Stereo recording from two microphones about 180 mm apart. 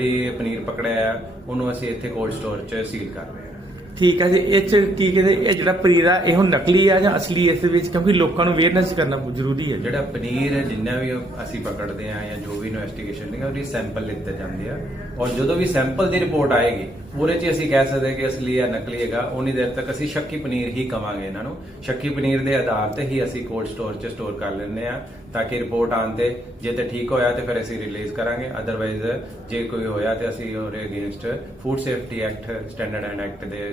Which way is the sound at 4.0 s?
25° right (ahead or behind).